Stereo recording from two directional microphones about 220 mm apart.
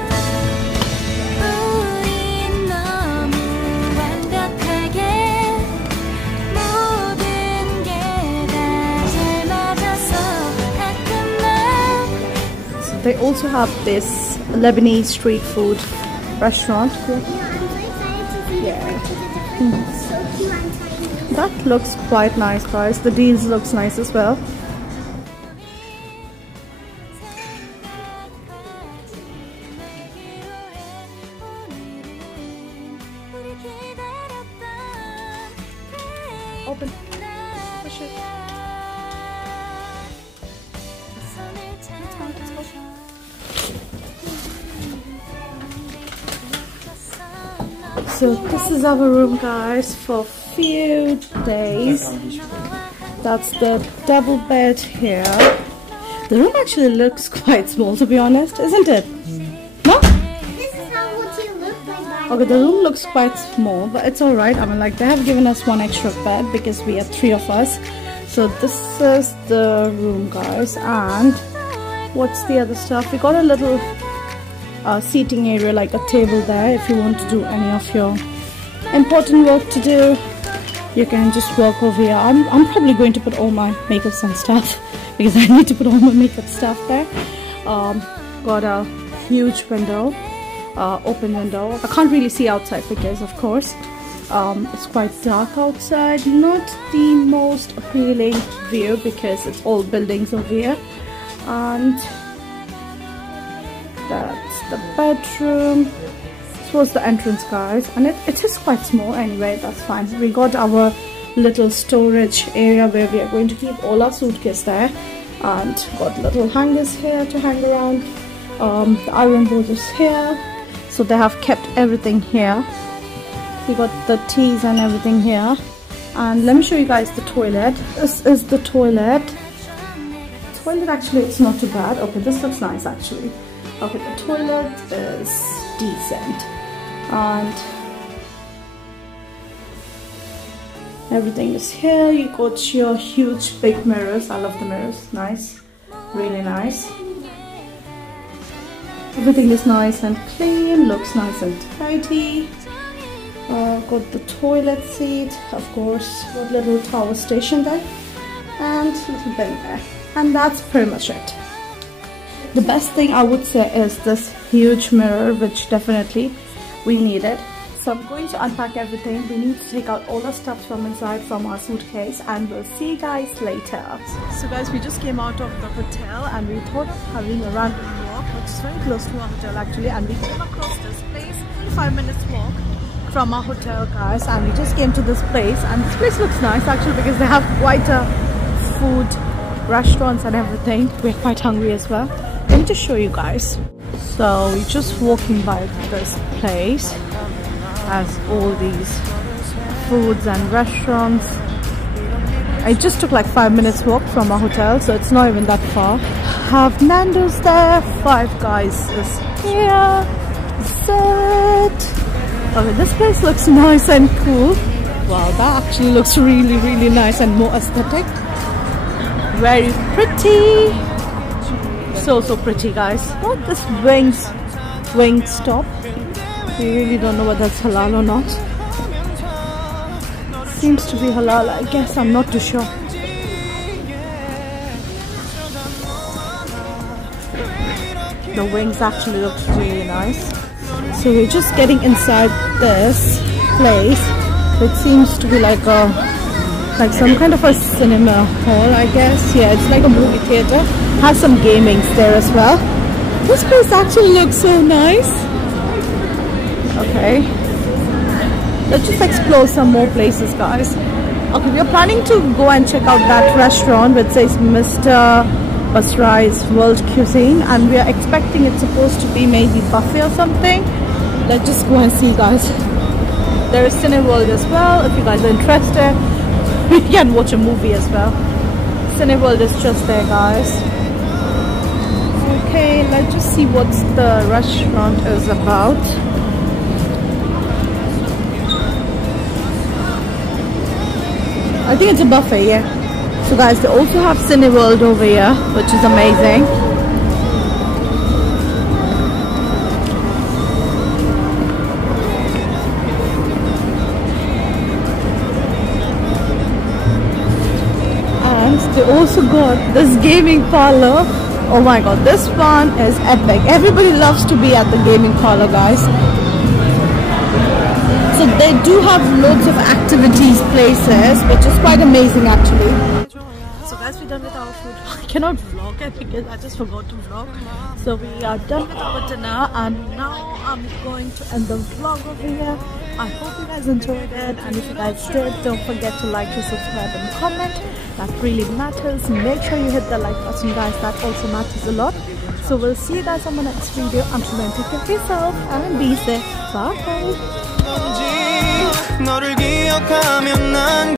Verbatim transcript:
They also have this Lebanese street food restaurant. Yeah, I'm so excited to see yeah. the mm. It's so cute and tiny. That looks quite nice, guys. The deals looks nice as well. Open. Push it. So this is our room, guys, for a few days. That's the double bed here. The room actually looks quite small, to be honest, isn't it? Mm. No? This is how would you look like. Okay, the room looks quite small, but it's alright. I mean, like, they have given us one extra bed because we are three of us. So this is the room, guys. And what's the other stuff? We got a little Uh, seating area, like a table there. If you want to do any of your important work to do, you can just walk over here. I'm, I'm probably going to put all my makeups and stuff because I need to put all my makeup stuff there. Um, got a huge window, uh, open window. I can't really see outside because, of course, um, it's quite dark outside. Not the most appealing view because it's all buildings over here. And that's the bedroom. This was the entrance, guys, and it, it is quite small anyway. That's fine. We got our little storage area where we are going to keep all our suitcases there, and got little hangers here to hang around. Um, the iron board is here, so they have kept everything here. We got the teas and everything here, and let me show you guys the toilet. This is the toilet. Toilet actually, it's not too bad. Okay, this looks nice actually. Okay, the toilet is decent, and everything is here. You got your huge big mirrors. I love the mirrors. Nice, really nice. Everything is nice and clean, looks nice and tidy. Uh, got the toilet seat, of course, got little towel station there, and little bin there, and that's pretty much it. The best thing I would say is this huge mirror, which definitely we needed. So I'm going to unpack everything. We need to take out all the stuff from inside from our suitcase, and we'll see you guys later. So guys, we just came out of the hotel and we thought of having a random walk, which is very close to our hotel actually, and we came across this place. Five minutes walk from our hotel, guys, and we just came to this place, and this place looks nice actually because they have quite a food restaurants and everything. We're quite hungry as well. Let me just show you guys. So we're just walking by this place, has all these foods and restaurants. It just took like five minutes walk from our hotel, so it's not even that far. Have Nando's there, Five Guys is here. Okay, this place looks nice and cool. Wow, that actually looks really really nice and more aesthetic. Very pretty. So so pretty, guys. What this wings wing stop? We really don't know whether it's halal or not. Seems to be halal, I guess. I'm not too sure. The wings actually look really nice. So we're just getting inside this place. It seems to be like a like some kind of a cinema hall, I guess. Yeah, it's like a movie theater. Has some gamings there as well. This place actually looks so nice. Okay, let's just explore some more places, guys. Okay, we are planning to go and check out that restaurant which says Mister Basrai's World Cuisine, and we are expecting it's supposed to be maybe buffet or something. Let's just go and see, guys. There is Cineworld as well. If you guys are interested, we can watch a movie as well. Cineworld is just there, guys. Okay, let's just see what the restaurant is about. I think it's a buffet, yeah. So guys, they also have Cineworld over here, which is amazing. And they also got this gaming parlor. Oh my god, this one is epic. Everybody loves to be at the gaming parlor, guys. So they do have loads of activities places, which is quite amazing actually. So guys, we're done with our food. I cannot vlog it because I just forgot to vlog. So we are done with our dinner, and now I'm going to end the vlog over here. I hope you guys enjoyed it, and if you guys did, don't forget to like, to subscribe and comment. That really matters. Make sure you hit the like button, guys. That also matters a lot. So we'll see you guys on the next video. Until then, take care of yourself and be safe. Bye.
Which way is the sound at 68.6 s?
15° left (ahead or behind).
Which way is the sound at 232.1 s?
15° left (ahead or behind).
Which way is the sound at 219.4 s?
Centre (ahead or behind).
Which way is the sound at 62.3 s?
20° left (ahead or behind).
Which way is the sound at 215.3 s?
25° left (ahead or behind).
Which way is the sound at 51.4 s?
15° left (ahead or behind).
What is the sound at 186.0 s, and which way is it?
Speech, 5° right (ahead or behind).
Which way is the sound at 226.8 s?
20° left (ahead or behind).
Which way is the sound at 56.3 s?
40° left (ahead or behind).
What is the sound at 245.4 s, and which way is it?
Speech, 20° left (ahead or behind).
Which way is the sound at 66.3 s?
25° left (ahead or behind).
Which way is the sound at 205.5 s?
30° left (ahead or behind).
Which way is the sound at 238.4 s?
5° left (ahead or behind).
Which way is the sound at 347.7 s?
Centre (ahead or behind).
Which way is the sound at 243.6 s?
15° left (ahead or behind).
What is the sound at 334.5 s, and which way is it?
Speech, centre (ahead or behind).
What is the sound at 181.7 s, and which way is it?
Speech, 10° left (ahead or behind).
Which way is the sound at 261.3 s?
15° right (ahead or behind).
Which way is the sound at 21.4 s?
10° right (ahead or behind).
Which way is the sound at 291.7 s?
25° right (ahead or behind).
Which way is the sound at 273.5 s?
Centre (ahead or behind).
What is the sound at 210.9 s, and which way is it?
Humming, 10° left (ahead or behind).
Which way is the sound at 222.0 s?
5° left (ahead or behind).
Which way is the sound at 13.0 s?
Centre (ahead or behind).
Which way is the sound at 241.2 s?
30° left (ahead or behind).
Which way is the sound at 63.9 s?
40° left (ahead or behind).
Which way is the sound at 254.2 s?
35° left (ahead or behind).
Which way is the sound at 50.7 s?
35° left (ahead or behind).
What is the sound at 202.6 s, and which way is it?
Speech, 10° left (ahead or behind).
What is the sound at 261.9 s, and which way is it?
Speech, 5° left (ahead or behind).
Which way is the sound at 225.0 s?
25° left (ahead or behind).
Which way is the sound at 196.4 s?
Centre (ahead or behind).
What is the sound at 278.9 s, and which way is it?
Speech, 5° left (ahead or behind).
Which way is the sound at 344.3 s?
Centre (ahead or behind).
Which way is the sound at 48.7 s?
15° left (ahead or behind).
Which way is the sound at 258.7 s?
15° right (ahead or behind).